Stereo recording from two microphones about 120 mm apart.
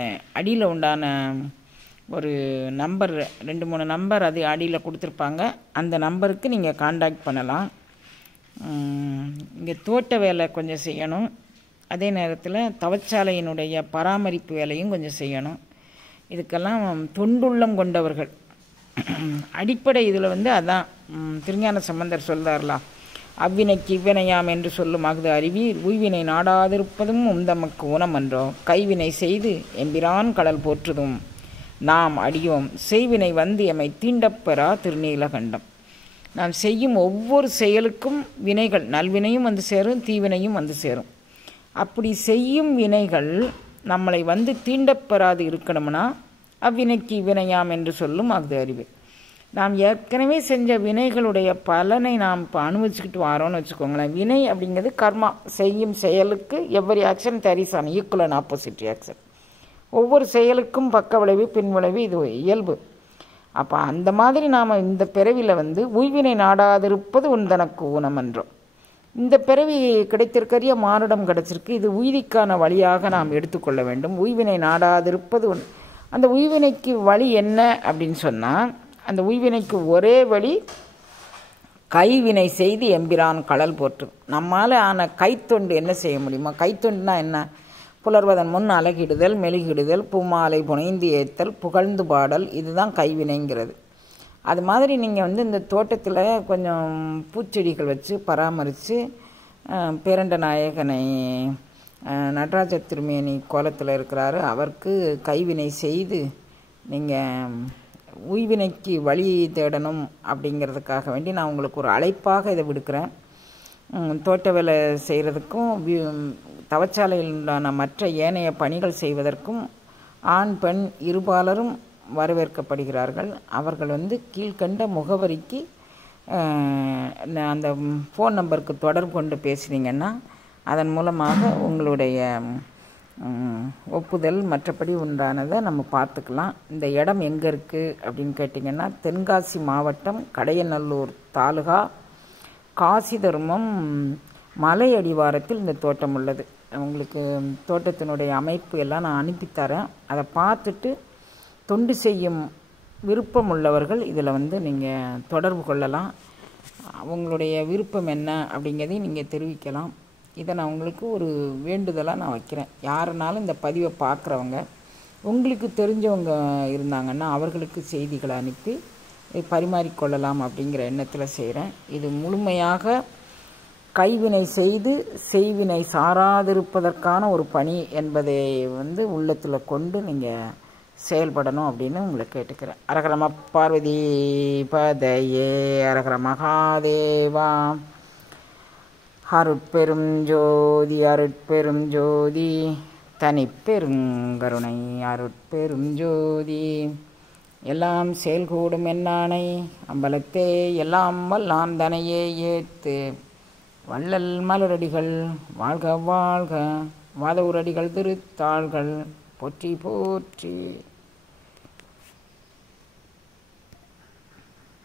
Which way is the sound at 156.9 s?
Centre (ahead or behind).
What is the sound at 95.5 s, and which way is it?
Speech, 25° right (ahead or behind).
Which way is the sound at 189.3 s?
20° right (ahead or behind).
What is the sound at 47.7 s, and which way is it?
A woman's voice, 15° left (ahead or behind).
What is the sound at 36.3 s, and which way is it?
A woman's voice, centre (ahead or behind).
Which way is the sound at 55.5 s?
20° right (ahead or behind).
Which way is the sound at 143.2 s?
15° right (ahead or behind).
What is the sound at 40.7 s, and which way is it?
Speech, 20° left (ahead or behind).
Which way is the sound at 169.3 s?
10° right (ahead or behind).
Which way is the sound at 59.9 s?
10° right (ahead or behind).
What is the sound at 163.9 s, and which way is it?
Speech, 30° right (ahead or behind).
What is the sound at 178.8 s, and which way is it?
A woman's voice, 25° right (ahead or behind).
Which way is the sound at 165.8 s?
15° right (ahead or behind).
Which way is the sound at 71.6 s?
15° right (ahead or behind).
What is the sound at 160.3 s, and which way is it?
Speech, 15° right (ahead or behind).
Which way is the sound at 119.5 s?
20° right (ahead or behind).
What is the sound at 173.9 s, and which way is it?
A woman's voice, 20° right (ahead or behind).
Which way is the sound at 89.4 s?
20° right (ahead or behind).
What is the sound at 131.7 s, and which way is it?
A woman's voice, 15° right (ahead or behind).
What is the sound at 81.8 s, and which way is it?
A woman's voice, 10° right (ahead or behind).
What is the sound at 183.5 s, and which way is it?
Speech, 5° left (ahead or behind).